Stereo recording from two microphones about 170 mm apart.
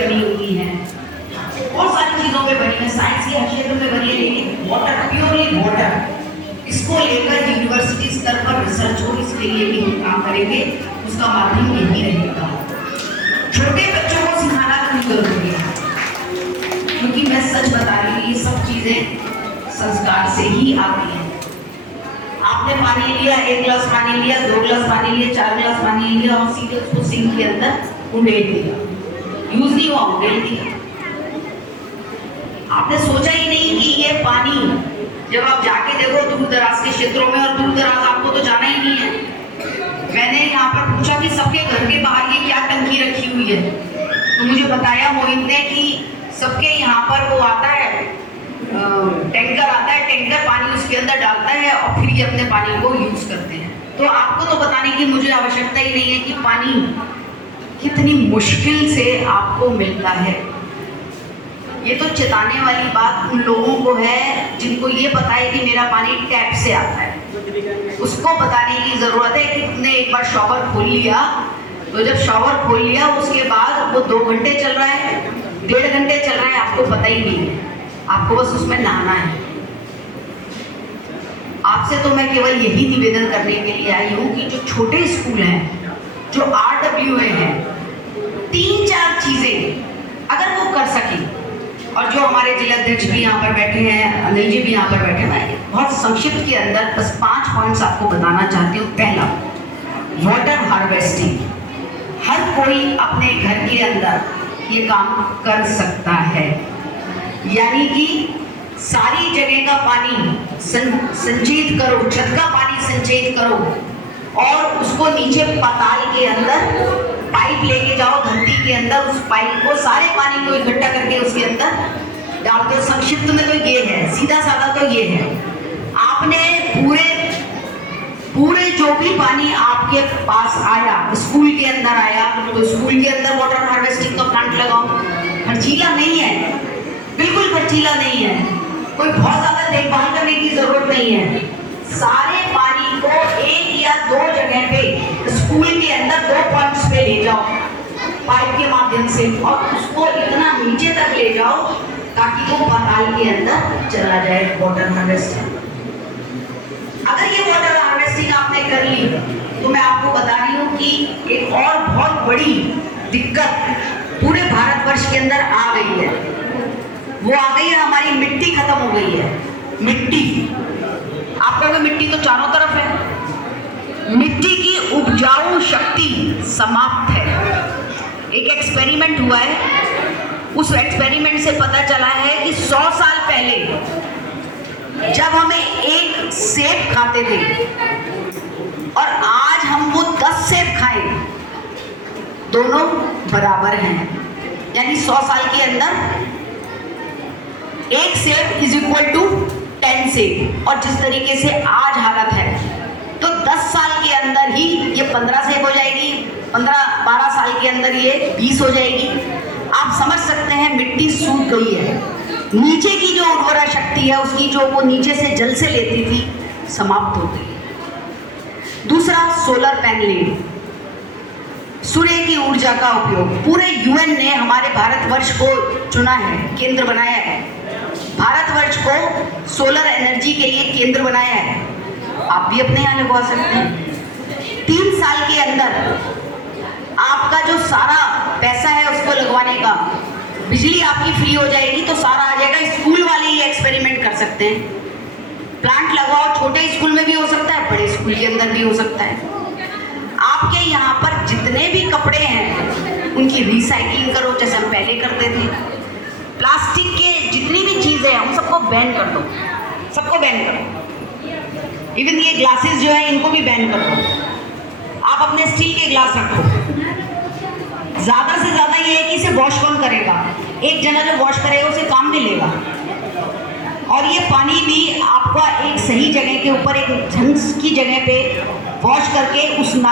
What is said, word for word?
बनी हुई है, बहुत सारी चीजों पे बनी है, साइंस के क्षेत्र में बनी है, लेकिन वाटर प्योरली वाटर इसको लेकर यूनिवर्सिटी स्तर पर रिसर्च हो, इसके लिए भी हम काम करेंगे, उसका माध्यम यही रहेगा। छोटे बच्चों को सिखाना क्यों जरूरी है, क्योंकि मैं सच बता रही हूँ, ये सब चीजें संस्कार से ही आती हैं। आपने पानी लिया, एक गिलास पानी लिया, दो गिलास पानी लिया, चार गिलास पानी लिया और सीधे उसको सिंक के अंदर उड़ेल दिया, यूज नहीं हुआ, उड़ेल दिया। आपने सोचा ही नहीं कि ये पानी, जब आप जाके देखो दूर दराज के क्षेत्रों में, और दूर दराज आपको तो जाना ही नहीं है, मैंने यहाँ पर पूछा कि सबके घर के बाहर ये क्या टंकी रखी हुई है, तो मुझे बताया मोहित ने कि सबके यहाँ पर वो आता है, टैंकर आता है, टैंकर पानी उसके अंदर डालता है और फिर ये अपने पानी को यूज करते हैं। तो आपको तो बताने की मुझे आवश्यकता ही नहीं है कि पानी कितनी मुश्किल से आपको मिलता है। ये तो चिताने वाली बात उन लोगों को है जिनको ये पता है कि मेरा पानी टैप से आता है, उसको बताने की जरूरत है कि तुमने एक बार शॉवर खोल लिया, तो जब शॉवर खोल लिया उसके बाद वो दो घंटे चल रहा है, डेढ़ घंटे चल रहा है, आपको पता ही नहीं है, आपको बस उसमें नहाना है। आपसे तो मैं केवल यही निवेदन करने के लिए आई हूँ कि जो छोटे स्कूल हैं, जो आर डब्ल्यू ए हैं, तीन चार चीजें अगर वो कर सके, और जो हमारे जिलाध्यक्ष भी यहाँ पर बैठे हैं, अनिल जी भी यहाँ पर बैठे हैं, बहुत संक्षिप्त के अंदर बस पांच पॉइंट्स आपको बताना चाहती हूँ। पहला, वाटर हार्वेस्टिंग। हर कोई अपने घर के अंदर ये काम कर सकता है, यानी कि सारी जगह का पानी सं, संचित करो, छत का पानी संचित करो और उसको नीचे पाताल के अंदर पाइप लेके जाओ, धरती के अंदर उस पाइप को, सारे पानी को इकट्ठा करके उसके अंदर डाल दो। संक्षिप्त में तो ये है, सीधा साधा तो ये है, आपने पूरे पूरे जो भी पानी आपके पास आया, स्कूल के अंदर आया, तो स्कूल के अंदर वाटर हार्वेस्टिंग का प्लांट लगाओ। खर्चीला नहीं है, बिल्कुल खर्चीला नहीं है, कोई बहुत ज्यादा देखभाल करने की जरूरत नहीं है। सारे पानी को एक या दो जगह पे स्कूल के अंदर दो पॉइंट्स पे ले जाओ पाइप के माध्यम से, और उसको इतना नीचे तक ले जाओ ताकि वो पाताल के अंदर चला जाए वाटर हार्वेस्टिंग। अगर ये वाटर हार्वेस्टिंग आपने कर ली तो मैं आपको बता रही हूँ कि एक और बहुत बड़ी दिक्कत पूरे भारतवर्ष के अंदर आ गई है, वो आ गई है, हमारी मिट्टी खत्म हो गई है। मिट्टी, आप कहोगे मिट्टी तो चारों तरफ है, मिट्टी की उपजाऊ शक्ति समाप्त है। एक एक्सपेरिमेंट हुआ है, उस एक्सपेरिमेंट से पता चला है कि सौ साल पहले जब हमें एक सेब खाते थे और आज हम वो दस सेब खाएं, दोनों बराबर हैं। यानी सौ साल के अंदर एक सेब इज इक्वल टू टेन सेब, और जिस तरीके से आज हालत है तो दस साल के अंदर ही ये पंद्रह सेब हो जाएगी, पंद्रह बारह साल के अंदर ये बीस हो जाएगी। आप समझ सकते हैं मिट्टी सूख गई है, नीचे की जो उर्वरा शक्ति है उसकी, जो वो नीचे से जल से लेती थी, समाप्त हो गई। दूसरा, सोलर पैनलिंग, सूर्य की ऊर्जा का उपयोग। पूरे यूएन ने हमारे भारतवर्ष को चुना है, केंद्र बनाया है, भारतवर्ष को सोलर एनर्जी के लिए केंद्र बनाया है। आप भी अपने यहाँ लगवा सकते हैं। तीन साल के अंदर आपका जो सारा पैसा है उसको लगवाने का, बिजली आपकी फ्री हो जाएगी, तो सारा आ जाएगा। स्कूल वाले ये एक्सपेरिमेंट कर सकते हैं, प्लांट लगवाओ, छोटे स्कूल में भी हो सकता है, बड़े स्कूल के अंदर भी हो सकता है। आपके यहाँ पर जितने भी कपड़े हैं उनकी रिसाइकलिंग करो, जैसे हम पहले करते थे। प्लास्टिक के जितनी भी चीजें हैं उन सबको बैन कर दो, सबको बैन कर दो। इवन ये ग्लासेस जो है इनको भी बैन कर दो। आप अपने स्टील के ग्लास रखो। ज्यादा से ज्यादा ये है कि इसे वॉश कौन करेगा, एक जना जो वॉश करेगा उसे काम मिलेगा। और ये पानी भी आपका एक सही जगह के ऊपर, एक ढंग की जगह पे वॉश करके उस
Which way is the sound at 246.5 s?
25° right (ahead or behind).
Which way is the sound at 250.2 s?
20° right (ahead or behind).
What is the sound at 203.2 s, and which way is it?
Music, 25° right (ahead or behind).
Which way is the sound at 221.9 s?
20° right (ahead or behind).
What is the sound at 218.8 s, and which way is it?
A woman's voice, 20° right (ahead or behind).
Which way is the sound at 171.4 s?
30° right (ahead or behind).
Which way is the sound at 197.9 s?
25° right (ahead or behind).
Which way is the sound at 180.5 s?
25° right (ahead or behind).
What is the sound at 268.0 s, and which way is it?
Speech, 40° right (ahead or behind).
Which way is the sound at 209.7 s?
20° right (ahead or behind).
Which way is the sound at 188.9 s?
20° right (ahead or behind).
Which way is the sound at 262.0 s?
40° right (ahead or behind).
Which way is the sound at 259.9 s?
45° right (ahead or behind).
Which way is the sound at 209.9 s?
20° right (ahead or behind).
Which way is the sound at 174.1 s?
30° right (ahead or behind).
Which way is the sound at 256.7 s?
20° right (ahead or behind).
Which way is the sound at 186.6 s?
20° right (ahead or behind).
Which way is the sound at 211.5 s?
25° right (ahead or behind).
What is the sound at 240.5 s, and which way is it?
A woman's voice, 25° right (ahead or behind).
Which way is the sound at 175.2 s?
25° right (ahead or behind).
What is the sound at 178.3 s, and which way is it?
Speech, 25° right (ahead or behind).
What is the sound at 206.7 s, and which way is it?
A woman's voice, 25° right (ahead or behind).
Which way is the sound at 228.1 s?
20° right (ahead or behind).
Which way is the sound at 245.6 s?
40° right (ahead or behind).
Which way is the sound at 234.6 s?
20° right (ahead or behind).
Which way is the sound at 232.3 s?
20° right (ahead or behind).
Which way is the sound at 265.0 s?
30° right (ahead or behind).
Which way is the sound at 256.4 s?
20° right (ahead or behind).